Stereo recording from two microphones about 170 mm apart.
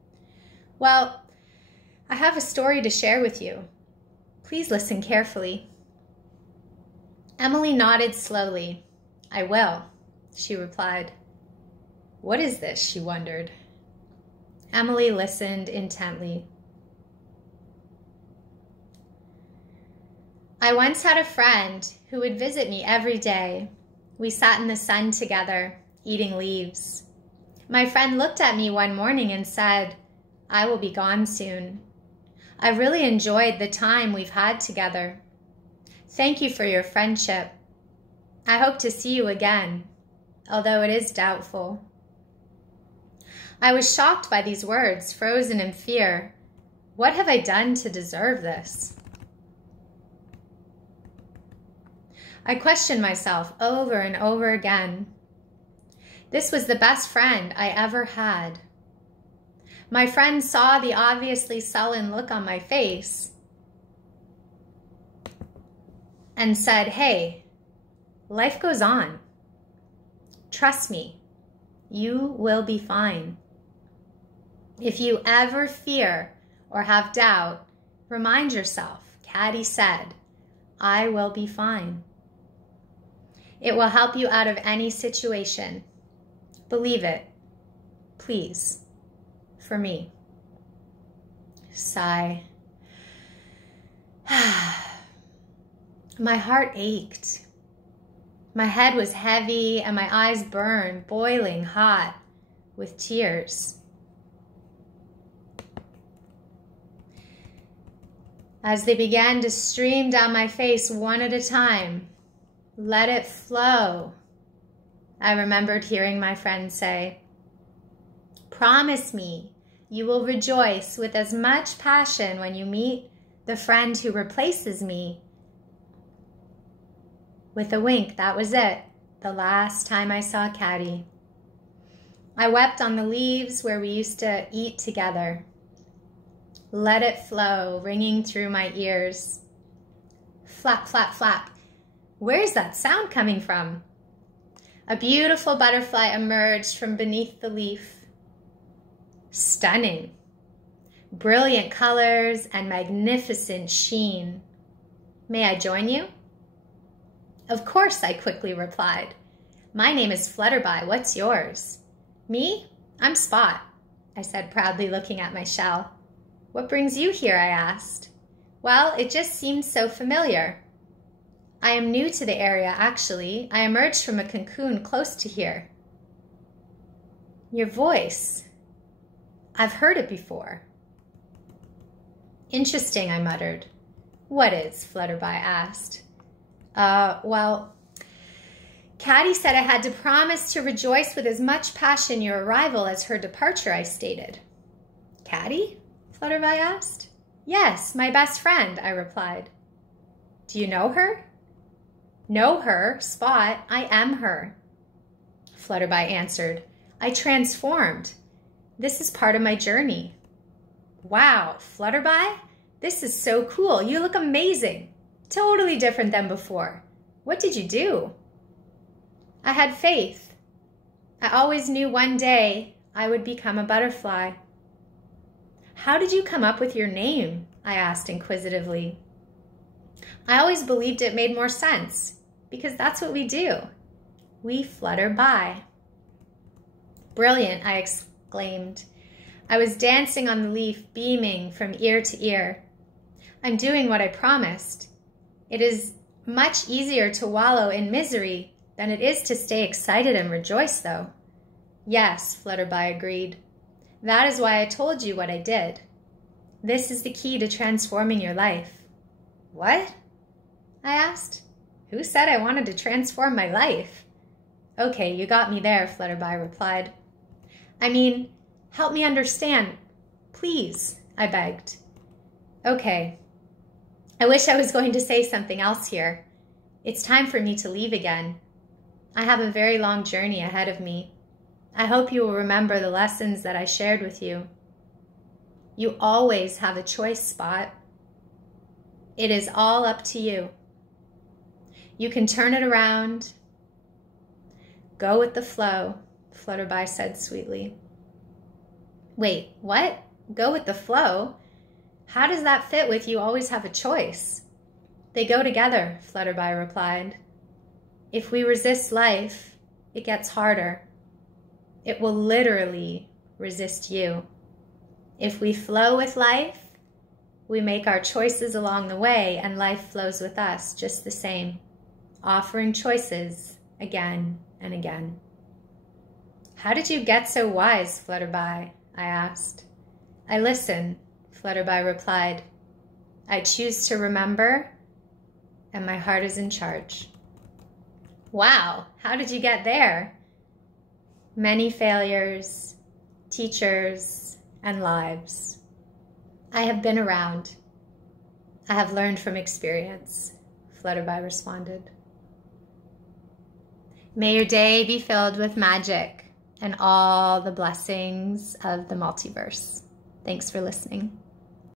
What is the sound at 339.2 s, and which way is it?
A woman's voice, 10° right (ahead or behind).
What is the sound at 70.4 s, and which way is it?
A woman's voice, 15° right (ahead or behind).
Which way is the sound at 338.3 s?
15° right (ahead or behind).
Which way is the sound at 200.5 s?
15° right (ahead or behind).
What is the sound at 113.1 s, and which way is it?
A woman's voice, 15° right (ahead or behind).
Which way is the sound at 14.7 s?
15° right (ahead or behind).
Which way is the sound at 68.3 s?
15° right (ahead or behind).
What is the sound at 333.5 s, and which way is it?
A woman's voice, 15° right (ahead or behind).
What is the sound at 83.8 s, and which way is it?
A woman's voice, 15° right (ahead or behind).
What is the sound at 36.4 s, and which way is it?
A woman's voice, 15° right (ahead or behind).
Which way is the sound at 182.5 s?
15° right (ahead or behind).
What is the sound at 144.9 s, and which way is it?
A woman's voice, 15° right (ahead or behind).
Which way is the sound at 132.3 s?
15° right (ahead or behind).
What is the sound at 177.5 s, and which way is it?
A woman's voice, 15° right (ahead or behind).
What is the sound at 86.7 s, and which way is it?
A woman's voice, 15° right (ahead or behind).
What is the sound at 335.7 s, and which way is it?
A woman's voice, 15° right (ahead or behind).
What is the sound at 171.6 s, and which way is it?
A woman's voice, 15° right (ahead or behind).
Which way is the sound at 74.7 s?
10° right (ahead or behind).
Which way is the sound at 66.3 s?
15° right (ahead or behind).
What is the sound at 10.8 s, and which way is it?
A woman's voice, 15° right (ahead or behind).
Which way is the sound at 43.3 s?
60° left (ahead or behind).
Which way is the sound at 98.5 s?
15° right (ahead or behind).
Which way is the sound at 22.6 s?
15° right (ahead or behind).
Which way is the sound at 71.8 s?
15° right (ahead or behind).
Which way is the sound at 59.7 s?
15° right (ahead or behind).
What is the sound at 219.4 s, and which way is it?
A woman's voice, 15° right (ahead or behind).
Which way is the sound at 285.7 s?
15° right (ahead or behind).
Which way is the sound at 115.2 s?
15° right (ahead or behind).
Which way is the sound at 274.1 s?
15° right (ahead or behind).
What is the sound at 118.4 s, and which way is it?
A woman's voice, 15° right (ahead or behind).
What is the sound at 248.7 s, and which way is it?
A woman's voice, 15° right (ahead or behind).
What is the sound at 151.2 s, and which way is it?
A woman's voice, 15° right (ahead or behind).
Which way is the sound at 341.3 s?
10° right (ahead or behind).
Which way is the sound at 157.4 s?
15° right (ahead or behind).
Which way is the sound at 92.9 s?
20° right (ahead or behind).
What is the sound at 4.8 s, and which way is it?
A woman's voice, 15° right (ahead or behind).